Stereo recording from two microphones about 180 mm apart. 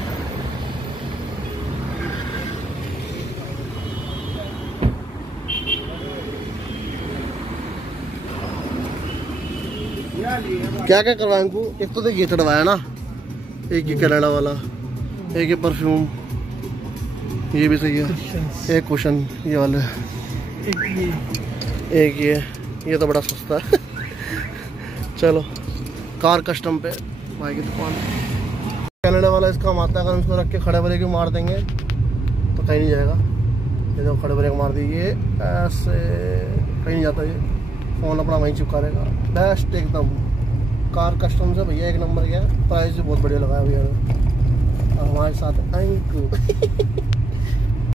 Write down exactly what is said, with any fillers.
क्या क्या करवाए इनको? एक तो ये चढ़वाया ना, एक ये कनाडा वाला, एक ये परफ्यूम, ये भी सही है, एक कुशन ये वाले, एक ये एक ये ये तो बड़ा सस्ता है। चलो कार कस्टम पे भाई की दुकान। कनाडा वाला इसका हम आता है, अगर उसको रख के खड़े बड़े के मार देंगे तो कहीं नहीं जाएगा। ये जो खड़े बड़े को मार दिए ऐसे कहीं नहीं जाता, ये फ़ोन अपना वहीं चिपका रहेगा। बेस्ट एकदम कार कस्टम से भैया, एक नंबर गया। प्राइस भी बहुत बढ़िया लगाया भैया। और हमारे साथ अंकु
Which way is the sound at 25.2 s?
5° right (ahead or behind).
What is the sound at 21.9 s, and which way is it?
Speech, 5° left (ahead or behind).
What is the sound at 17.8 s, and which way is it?
Speech, 20° left (ahead or behind).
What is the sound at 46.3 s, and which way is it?
Speech, 25° right (ahead or behind).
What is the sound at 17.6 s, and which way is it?
Speech, centre (ahead or behind).